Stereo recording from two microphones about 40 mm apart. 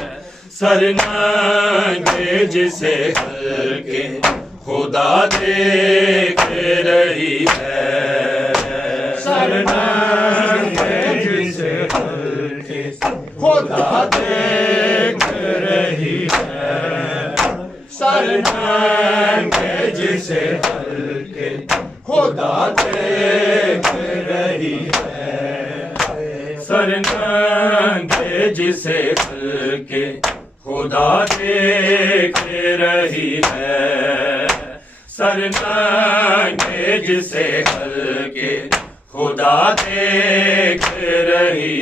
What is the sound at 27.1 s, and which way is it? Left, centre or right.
Chant, left.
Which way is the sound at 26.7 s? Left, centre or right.
Left.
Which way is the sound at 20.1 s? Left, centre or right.
Centre.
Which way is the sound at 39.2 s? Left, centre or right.
Left.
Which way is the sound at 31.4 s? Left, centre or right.
Left.